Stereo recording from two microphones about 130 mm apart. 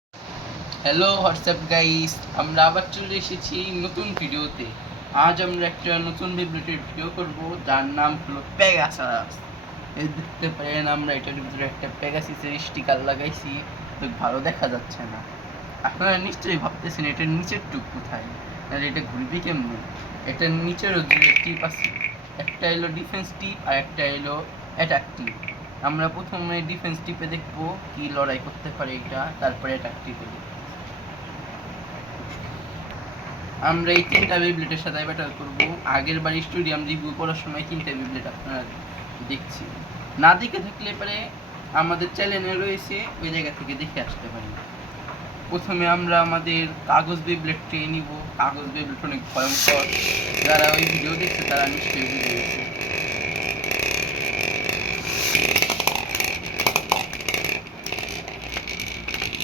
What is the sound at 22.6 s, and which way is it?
Speech, 35° right (ahead or behind).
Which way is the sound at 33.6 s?
30° right (ahead or behind).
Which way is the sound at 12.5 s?
50° right (ahead or behind).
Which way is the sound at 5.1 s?
40° right (ahead or behind).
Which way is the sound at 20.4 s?
35° right (ahead or behind).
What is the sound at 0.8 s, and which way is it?
Speech, 40° right (ahead or behind).